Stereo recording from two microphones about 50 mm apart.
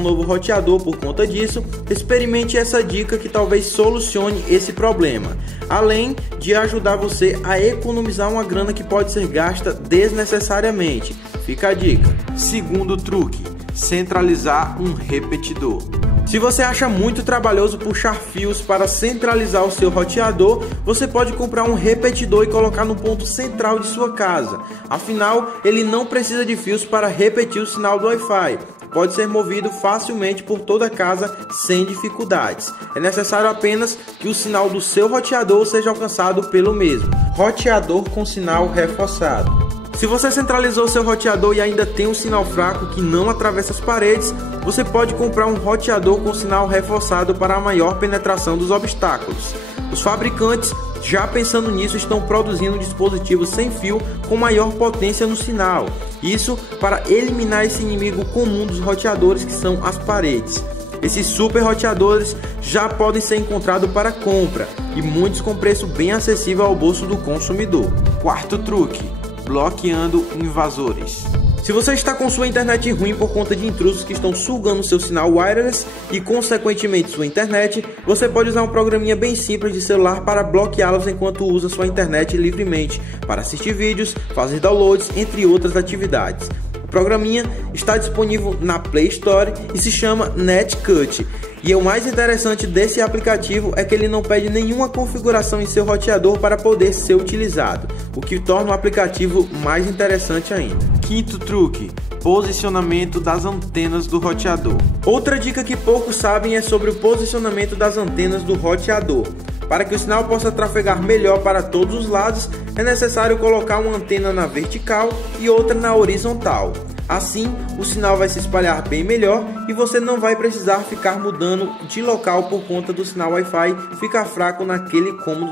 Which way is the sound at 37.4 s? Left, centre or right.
Centre.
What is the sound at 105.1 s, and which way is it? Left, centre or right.
Speech, left.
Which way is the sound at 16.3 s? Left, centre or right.
Left.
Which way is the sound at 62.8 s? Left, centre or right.
Left.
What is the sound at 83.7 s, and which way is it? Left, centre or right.
Speech, left.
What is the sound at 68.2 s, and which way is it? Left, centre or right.
Speech, left.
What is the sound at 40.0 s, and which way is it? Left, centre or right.
A man's voice, left.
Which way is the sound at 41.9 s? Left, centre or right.
Left.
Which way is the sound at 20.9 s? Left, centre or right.
Left.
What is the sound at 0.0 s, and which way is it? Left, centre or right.
Speech, left.